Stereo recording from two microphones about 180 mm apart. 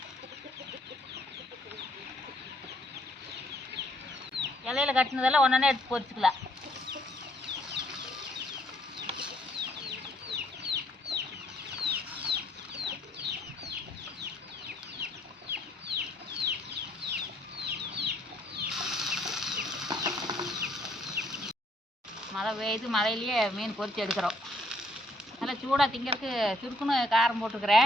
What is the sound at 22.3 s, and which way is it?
Speech, centre (ahead or behind).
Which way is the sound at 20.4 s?
Centre (ahead or behind).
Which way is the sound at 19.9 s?
25° right (ahead or behind).